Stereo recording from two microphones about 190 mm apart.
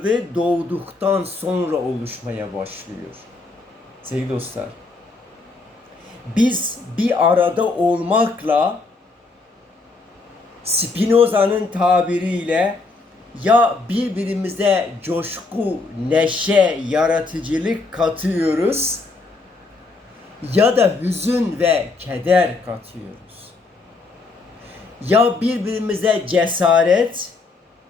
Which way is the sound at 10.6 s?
30° right (ahead or behind).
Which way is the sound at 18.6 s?
30° right (ahead or behind).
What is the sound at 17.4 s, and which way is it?
Speech, 5° right (ahead or behind).